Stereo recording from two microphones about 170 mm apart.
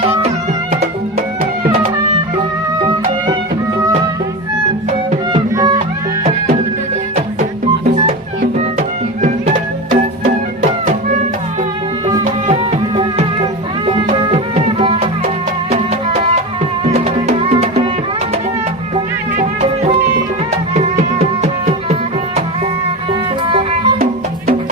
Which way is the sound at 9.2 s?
45° right (ahead or behind).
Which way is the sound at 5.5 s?
20° right (ahead or behind).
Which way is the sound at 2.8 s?
25° right (ahead or behind).